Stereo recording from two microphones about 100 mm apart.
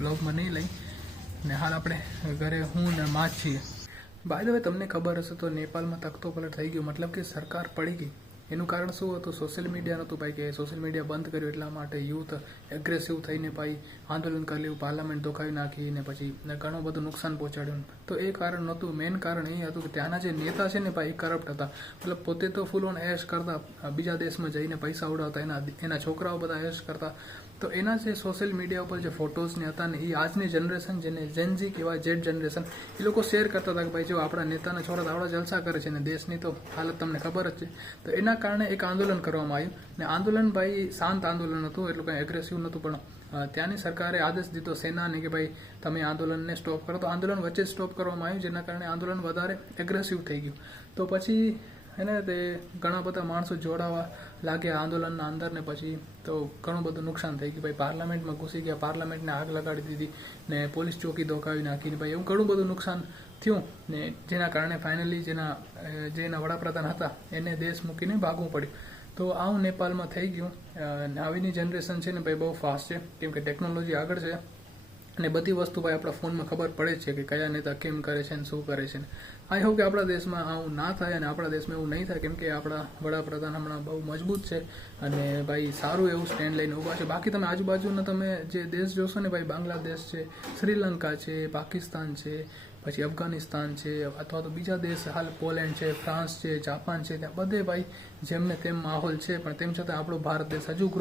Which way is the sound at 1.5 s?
35° right (ahead or behind).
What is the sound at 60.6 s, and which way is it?
Speech, 40° right (ahead or behind).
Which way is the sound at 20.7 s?
35° right (ahead or behind).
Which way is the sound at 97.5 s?
40° right (ahead or behind).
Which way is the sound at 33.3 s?
35° right (ahead or behind).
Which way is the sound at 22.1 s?
50° right (ahead or behind).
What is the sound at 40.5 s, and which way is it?
Speech, 35° right (ahead or behind).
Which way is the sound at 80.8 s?
30° right (ahead or behind).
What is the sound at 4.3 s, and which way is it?
Speech, 25° right (ahead or behind).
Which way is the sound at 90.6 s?
30° right (ahead or behind).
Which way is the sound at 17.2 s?
25° right (ahead or behind).